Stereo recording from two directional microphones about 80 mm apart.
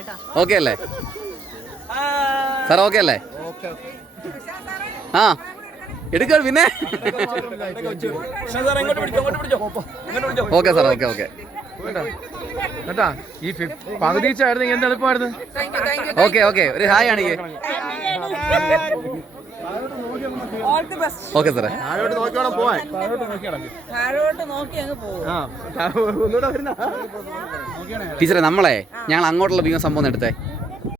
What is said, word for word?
Okay അല്ലേ sir? Okay അല്ലേ? ആ എടുക്ക പിന്നെ. ഓക്കെ സാർ, ഓക്കെ ഓക്കെ കേട്ടാ. ഈ പകുതി ആയിരുന്നു എന്ത് എളുപ്പമായിരുന്നു. ഓക്കെ ഓക്കെ ഒരു ഹായ് ആണെങ്കിൽ. ഓക്കെ സാറേ. താഴോട്ട് നോക്കിയോണം പോവാൻ. ടീച്ചറെ നമ്മളെ ഞങ്ങൾ അങ്ങോട്ടുള്ള ബീമ സംഭവം എടുത്തേ.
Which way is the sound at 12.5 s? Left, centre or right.
Centre.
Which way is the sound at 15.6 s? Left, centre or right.
Left.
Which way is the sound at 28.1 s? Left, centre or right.
Centre.